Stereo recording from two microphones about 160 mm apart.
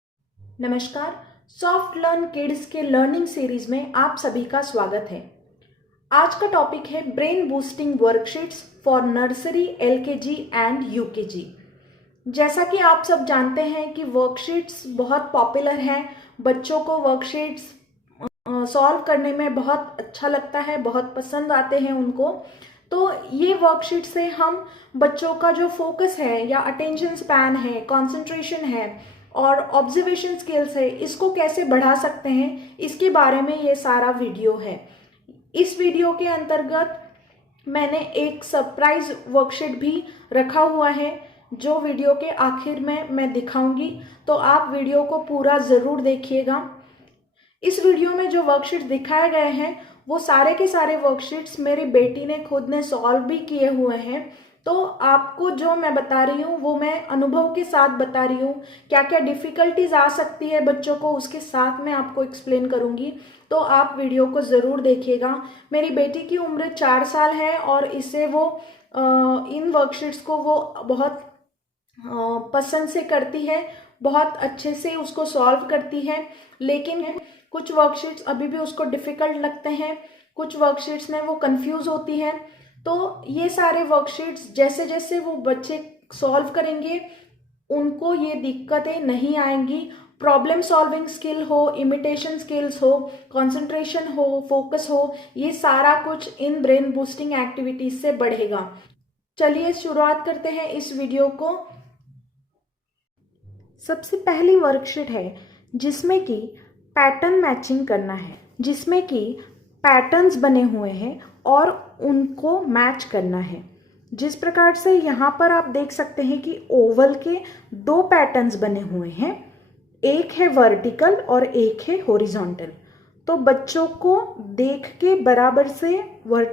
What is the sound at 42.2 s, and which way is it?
A woman's voice, 30° left (ahead or behind).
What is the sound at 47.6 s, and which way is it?
A woman's voice, 30° left (ahead or behind).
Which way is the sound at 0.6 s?
30° left (ahead or behind).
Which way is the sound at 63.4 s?
30° left (ahead or behind).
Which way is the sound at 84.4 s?
30° left (ahead or behind).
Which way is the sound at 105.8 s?
25° left (ahead or behind).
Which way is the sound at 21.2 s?
30° left (ahead or behind).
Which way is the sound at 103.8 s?
25° left (ahead or behind).